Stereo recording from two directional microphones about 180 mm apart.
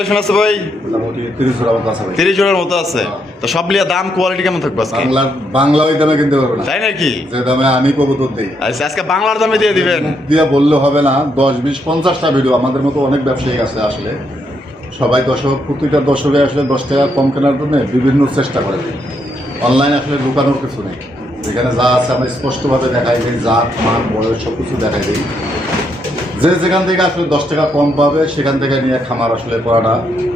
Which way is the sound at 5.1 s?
30° right (ahead or behind).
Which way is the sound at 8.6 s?
Centre (ahead or behind).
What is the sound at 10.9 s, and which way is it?
A man's voice, 35° right (ahead or behind).